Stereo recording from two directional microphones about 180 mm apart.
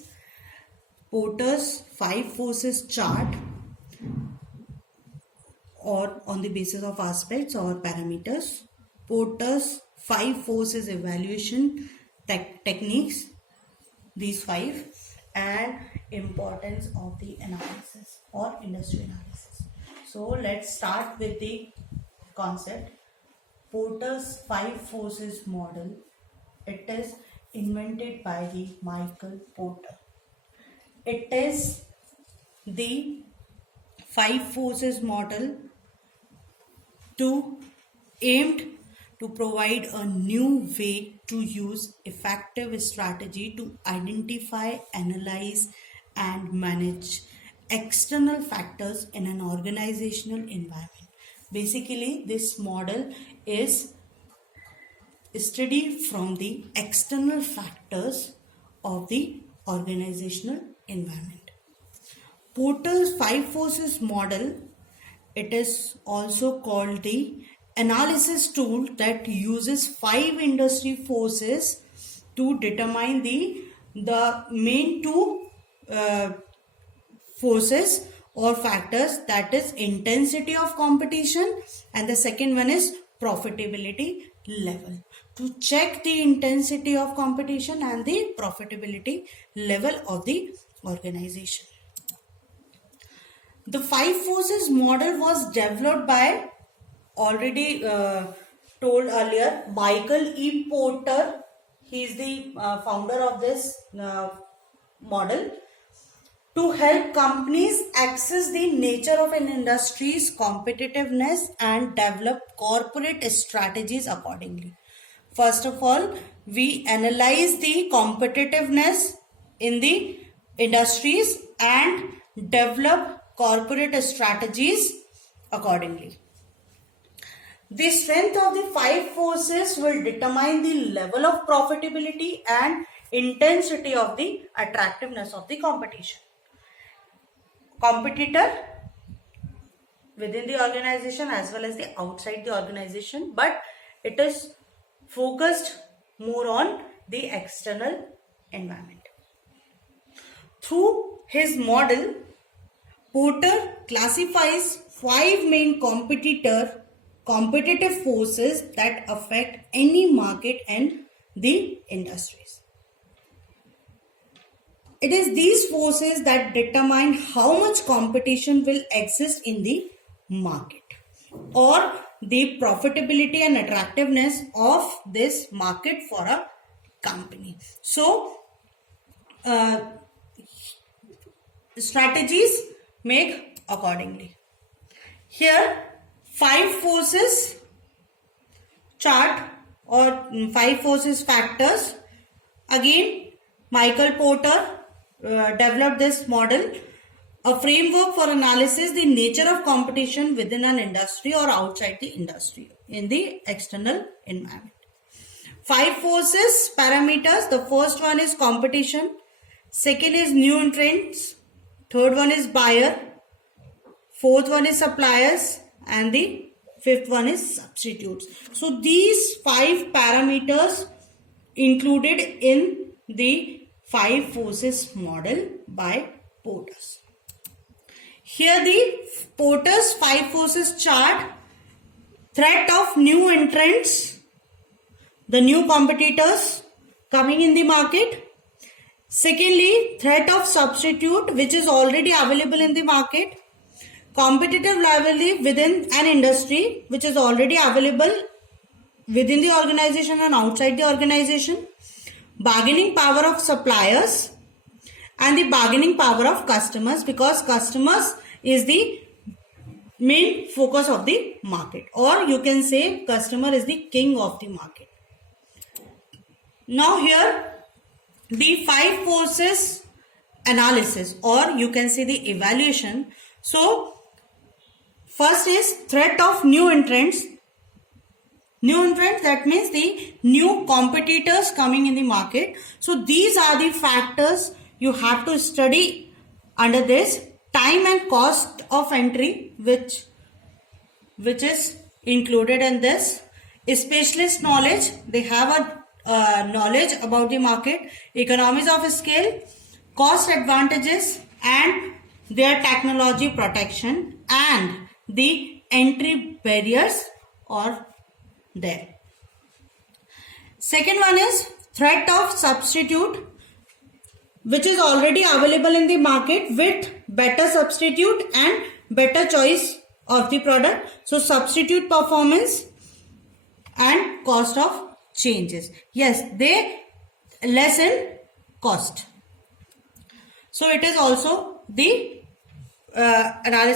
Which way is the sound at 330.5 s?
50° left (ahead or behind).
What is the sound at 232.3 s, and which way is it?
A woman's voice, 45° left (ahead or behind).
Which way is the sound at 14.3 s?
60° left (ahead or behind).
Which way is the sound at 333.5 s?
60° left (ahead or behind).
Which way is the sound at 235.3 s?
40° left (ahead or behind).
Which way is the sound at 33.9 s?
60° left (ahead or behind).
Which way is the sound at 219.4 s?
45° left (ahead or behind).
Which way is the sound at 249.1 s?
45° left (ahead or behind).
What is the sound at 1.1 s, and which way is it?
A woman's voice, 60° left (ahead or behind).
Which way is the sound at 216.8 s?
40° left (ahead or behind).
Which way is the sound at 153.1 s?
55° left (ahead or behind).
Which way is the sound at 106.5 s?
30° left (ahead or behind).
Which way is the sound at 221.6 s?
45° left (ahead or behind).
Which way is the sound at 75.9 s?
50° left (ahead or behind).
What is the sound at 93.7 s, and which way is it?
A woman's voice, 50° left (ahead or behind).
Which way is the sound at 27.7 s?
25° left (ahead or behind).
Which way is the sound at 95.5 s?
50° left (ahead or behind).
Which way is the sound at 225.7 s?
45° left (ahead or behind).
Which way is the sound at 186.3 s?
55° left (ahead or behind).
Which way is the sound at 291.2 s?
45° left (ahead or behind).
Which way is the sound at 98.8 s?
45° left (ahead or behind).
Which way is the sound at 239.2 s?
45° left (ahead or behind).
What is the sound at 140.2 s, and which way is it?
A woman's voice, 10° left (ahead or behind).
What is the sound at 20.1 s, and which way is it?
Speech, 35° left (ahead or behind).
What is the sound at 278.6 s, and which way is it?
A woman's voice, 45° left (ahead or behind).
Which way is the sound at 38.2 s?
50° left (ahead or behind).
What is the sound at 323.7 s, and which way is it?
Speech, 45° left (ahead or behind).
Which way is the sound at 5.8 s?
50° left (ahead or behind).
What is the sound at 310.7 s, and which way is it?
Speech, 50° left (ahead or behind).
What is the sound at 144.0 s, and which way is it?
A woman's voice, 20° left (ahead or behind).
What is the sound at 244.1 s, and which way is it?
A woman's voice, 45° left (ahead or behind).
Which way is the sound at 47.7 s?
50° left (ahead or behind).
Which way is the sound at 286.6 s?
40° left (ahead or behind).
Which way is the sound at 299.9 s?
50° left (ahead or behind).